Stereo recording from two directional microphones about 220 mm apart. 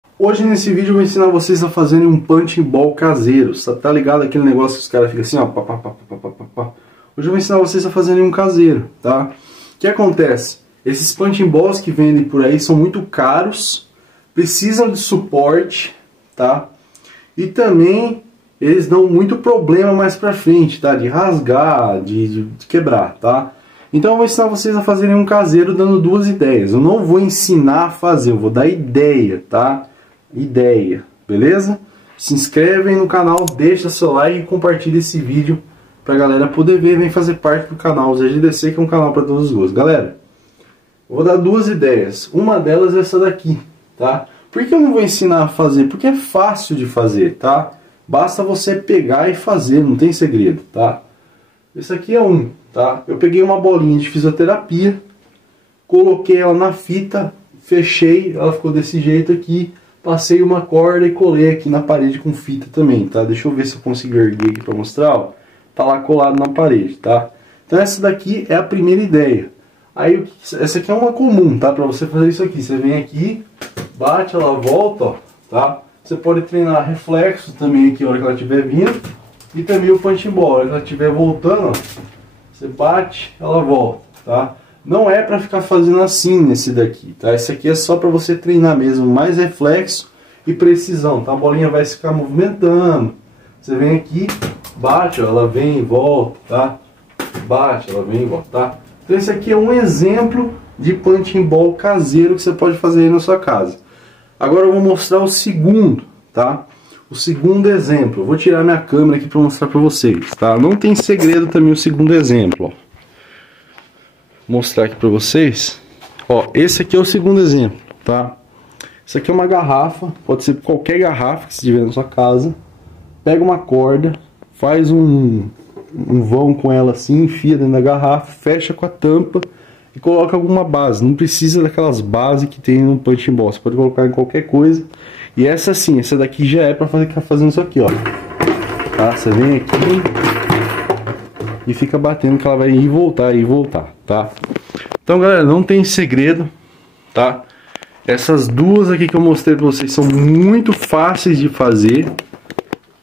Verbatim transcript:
Hoje nesse vídeo eu vou ensinar vocês a fazerem um punching ball caseiro. Tá ligado aquele negócio que os caras ficam assim, ó, pá, pá, pá, pá, pá, pá, pá. Hoje eu vou ensinar vocês a fazerem um caseiro, tá? O que acontece? Esses punching balls que vendem por aí são muito caros, precisam de suporte, tá? E também eles dão muito problema mais pra frente, tá? De rasgar, de, de quebrar, tá? Então eu vou ensinar vocês a fazerem um caseiro dando duas ideias. Eu não vou ensinar a fazer, eu vou dar ideia, tá? Ideia, beleza? Se inscreve aí no canal, deixa seu like e compartilha esse vídeo pra galera poder ver e vem fazer parte do canal Z G D C, que é um canal para todos os gostos. Galera, eu vou dar duas ideias. Uma delas é essa daqui, tá? Por que eu não vou ensinar a fazer? Porque é fácil de fazer, tá? Basta você pegar e fazer, não tem segredo, tá? Esse aqui é um, tá? Eu peguei uma bolinha de fisioterapia, coloquei ela na fita, fechei, ela ficou desse jeito aqui. Passei uma corda e colei aqui na parede com fita também, tá? Deixa eu ver se eu consigo erguer aqui pra mostrar, ó. Tá lá colado na parede, tá? Então essa daqui é a primeira ideia. Aí, essa aqui é uma comum, tá? Pra você fazer isso aqui, você vem aqui, bate, ela volta, ó, tá? Você pode treinar reflexo também aqui, a hora que ela estiver vindo. E também o punching ball, a hora que ela estiver voltando, ó, você bate, ela volta, tá? Não é para ficar fazendo assim nesse daqui, tá? Esse aqui é só para você treinar mesmo mais reflexo e precisão, tá? A bolinha vai ficar movimentando. Você vem aqui, bate, ó, ela vem e volta, tá? Bate, ela vem e volta, tá? Então esse aqui é um exemplo de punching ball caseiro que você pode fazer aí na sua casa. Agora eu vou mostrar o segundo, tá? O segundo exemplo. Eu vou tirar minha câmera aqui para mostrar para vocês, tá? Não tem segredo também o segundo exemplo, ó. Mostrar aqui pra vocês, ó, esse aqui é o segundo exemplo, tá? Isso aqui é uma garrafa, pode ser qualquer garrafa que você tiver na sua casa. Pega uma corda, faz um, um vão com ela assim, enfia dentro da garrafa, fecha com a tampa e coloca alguma base. Não precisa daquelas bases que tem no punching ball, você pode colocar em qualquer coisa. E essa sim, essa daqui já é pra fazer, ficar fazendo isso aqui, ó, tá? Você vem aqui e fica batendo que ela vai ir e voltar, ir e voltar, tá? Então, galera, não tem segredo, tá? Essas duas aqui que eu mostrei pra vocês são muito fáceis de fazer,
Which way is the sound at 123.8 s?
20° left (ahead or behind).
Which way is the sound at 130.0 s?
10° left (ahead or behind).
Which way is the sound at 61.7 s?
15° right (ahead or behind).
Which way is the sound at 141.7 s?
15° left (ahead or behind).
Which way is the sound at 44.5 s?
20° right (ahead or behind).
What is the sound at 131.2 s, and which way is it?
Speech, 30° left (ahead or behind).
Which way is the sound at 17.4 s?
15° right (ahead or behind).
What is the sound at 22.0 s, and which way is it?
Speech, 15° right (ahead or behind).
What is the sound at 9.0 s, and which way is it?
A man's voice, 15° right (ahead or behind).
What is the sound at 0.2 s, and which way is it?
A man's voice, 5° right (ahead or behind).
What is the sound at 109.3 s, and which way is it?
Speech, 10° right (ahead or behind).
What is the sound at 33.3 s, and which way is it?
Speech, centre (ahead or behind).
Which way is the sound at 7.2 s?
5° right (ahead or behind).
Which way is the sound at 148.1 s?
10° right (ahead or behind).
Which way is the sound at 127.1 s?
10° left (ahead or behind).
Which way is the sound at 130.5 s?
25° left (ahead or behind).